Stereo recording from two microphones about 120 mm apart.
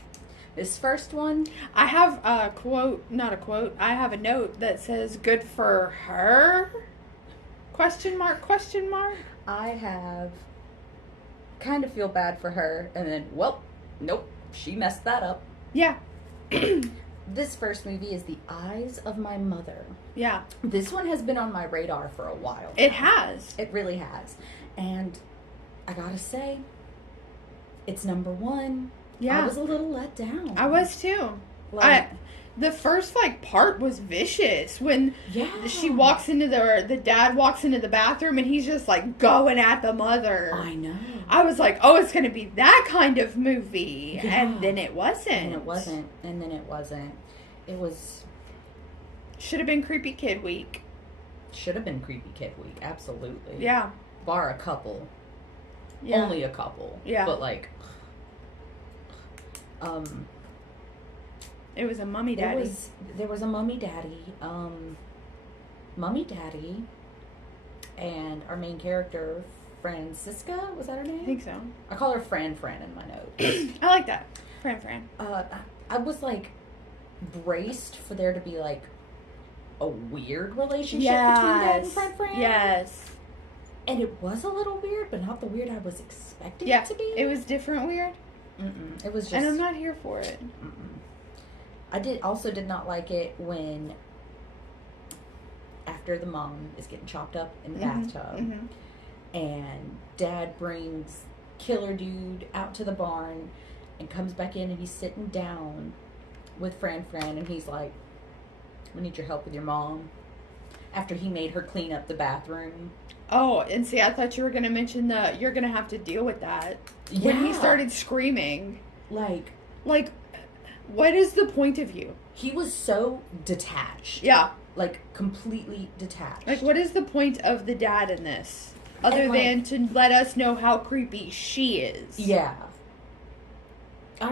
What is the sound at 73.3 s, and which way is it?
A woman's voice, 90° left.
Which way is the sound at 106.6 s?
50° left (ahead or behind).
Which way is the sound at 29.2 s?
80° left.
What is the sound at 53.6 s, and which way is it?
A woman's voice, 70° left (ahead or behind).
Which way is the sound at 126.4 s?
90° left.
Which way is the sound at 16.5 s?
70° left (ahead or behind).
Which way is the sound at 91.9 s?
40° left (ahead or behind).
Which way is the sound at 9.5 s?
45° left (ahead or behind).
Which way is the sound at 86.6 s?
70° left (ahead or behind).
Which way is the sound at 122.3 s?
45° left (ahead or behind).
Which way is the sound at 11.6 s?
45° left (ahead or behind).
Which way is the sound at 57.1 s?
65° left (ahead or behind).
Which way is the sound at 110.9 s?
45° left (ahead or behind).